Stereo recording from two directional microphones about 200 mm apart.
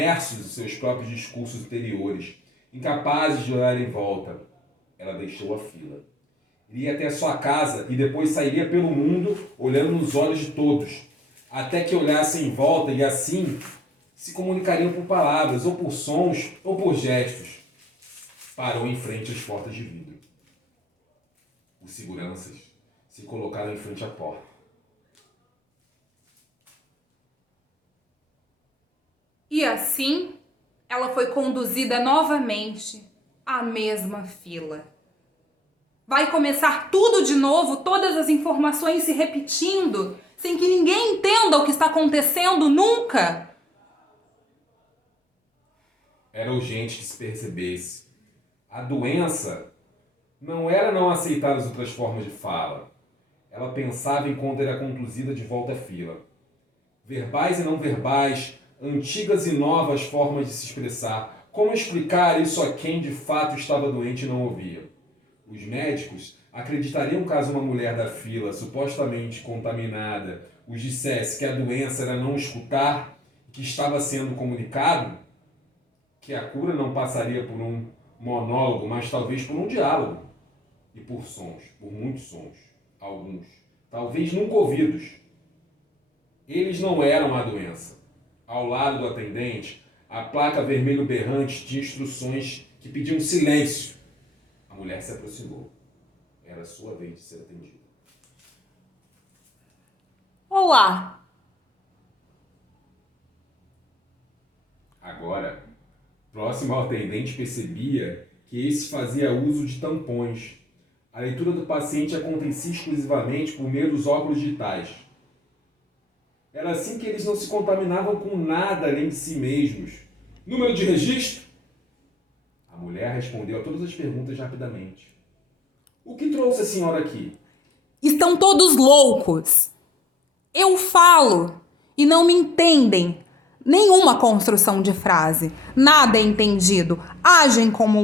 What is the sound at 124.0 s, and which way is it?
Speech, 35° left (ahead or behind).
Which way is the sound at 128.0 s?
20° left (ahead or behind).